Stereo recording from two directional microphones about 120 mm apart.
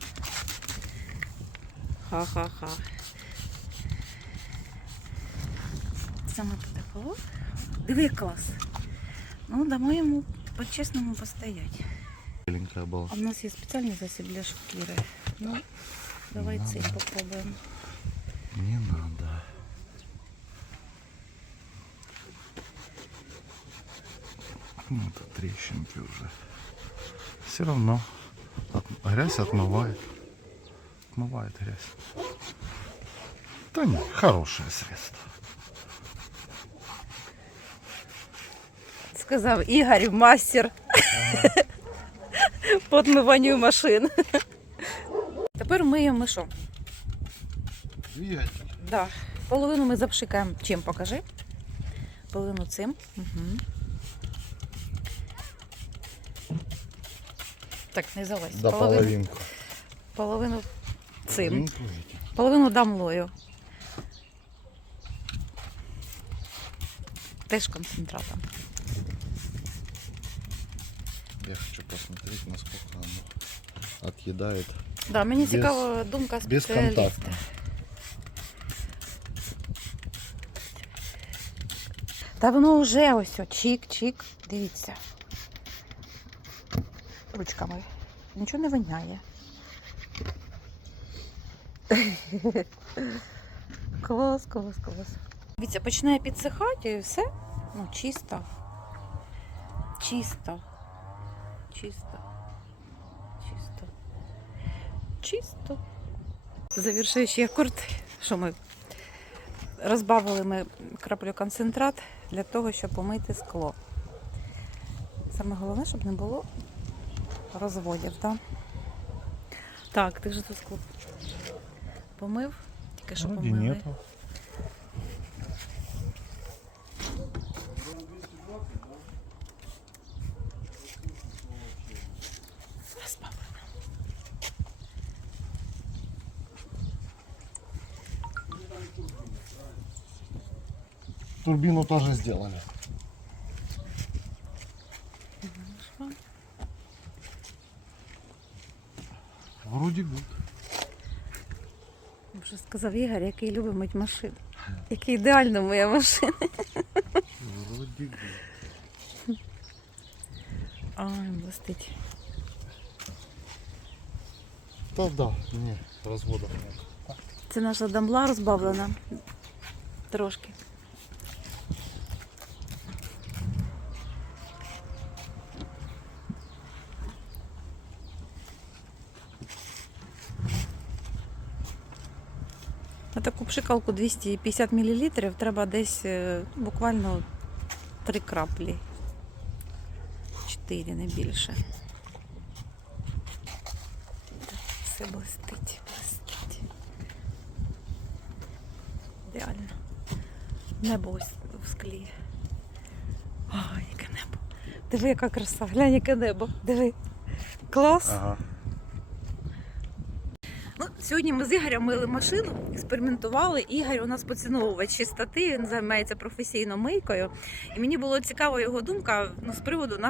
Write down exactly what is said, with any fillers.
Ха-ха-ха. Саме потепло. Диви, клас. Ну, дамо йому по-чесному постоять. А в нас є спеціальний засіб для шкіри. Ну, давай не цей попробуємо. Не надо. Ну, это трещинки уже. Все равно от... грязь отмывает. Отмывает грязь. Да нет, хорошее средство. Сказав Ігор, мастер ага. по отмиванню машин. Тепер миємо що? Двигатель. Да. Половину ми запшикаємо. Чим, покажи? Половину цим. Угу. Так, не залазь. Да, половину. Половинку. Половину цим. Половину дамлою. Теж концентратом. Я хочу посмотреть, насколько оно отъедает. Да, мені без, цікава думка спеціаліста. Без контакту. Та воно вже ось, чик-чик, дивіться. Ручками. Нічого не воняє. Клас, клас, клас. Дивіться, починає підсихати і все. Ну, чисто. Чисто. Чисто. Чисто. Чисто. Завершуючий акорд, що ми розбавили ми краплю концентрат для того, щоб помити скло. Саме головне, щоб не було розводів, так? Так, ти вже тут скло помив? Тільки що помили. Нету. Турбину тоже сделали. Вроде гуд. Вже сказав Ігор, який любить мити машину. Який ідеально моя машина. Вроде гуд. Ай, блестить. Та да, ні, розводів нет. Це наша дамла розбавлена. Трошки. На таку пшикалку двісті п'ятдесят мілілітрів треба десь буквально три краплі. чотири, не більше. Все блистить, блистить. Ідеально. Небо ось в склі. Ой, яке небо. Диви, яка краса. Глянь, яке небо. Диви. Клас. Ага. Ну, сьогодні ми з Ігорем мили машину, експериментували. Ігор у нас поціновувач чистоти, він займається професійно мийкою. І мені було цікаво його думка ну, з приводу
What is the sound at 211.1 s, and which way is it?
Speech, 5° left (ahead or behind).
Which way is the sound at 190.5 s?
Centre (ahead or behind).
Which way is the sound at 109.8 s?
5° left (ahead or behind).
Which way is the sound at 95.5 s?
5° right (ahead or behind).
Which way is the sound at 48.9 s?
Centre (ahead or behind).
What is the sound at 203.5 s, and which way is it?
Speech, centre (ahead or behind).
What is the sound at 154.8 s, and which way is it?
Speech, 15° left (ahead or behind).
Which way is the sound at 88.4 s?
25° left (ahead or behind).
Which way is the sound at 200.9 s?
Centre (ahead or behind).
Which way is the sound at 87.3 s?
25° left (ahead or behind).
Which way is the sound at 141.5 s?
55° left (ahead or behind).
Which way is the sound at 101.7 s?
15° right (ahead or behind).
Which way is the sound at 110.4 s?
10° left (ahead or behind).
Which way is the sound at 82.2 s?
20° left (ahead or behind).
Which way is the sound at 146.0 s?
5° left (ahead or behind).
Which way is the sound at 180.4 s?
90° right.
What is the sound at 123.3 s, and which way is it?
Speech, 40° left (ahead or behind).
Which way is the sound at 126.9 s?
40° right (ahead or behind).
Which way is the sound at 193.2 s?
50° right (ahead or behind).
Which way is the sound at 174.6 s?
65° right (ahead or behind).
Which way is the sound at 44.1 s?
20° left (ahead or behind).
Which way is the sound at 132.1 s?
70° right (ahead or behind).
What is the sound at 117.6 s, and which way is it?
Speech, 20° left (ahead or behind).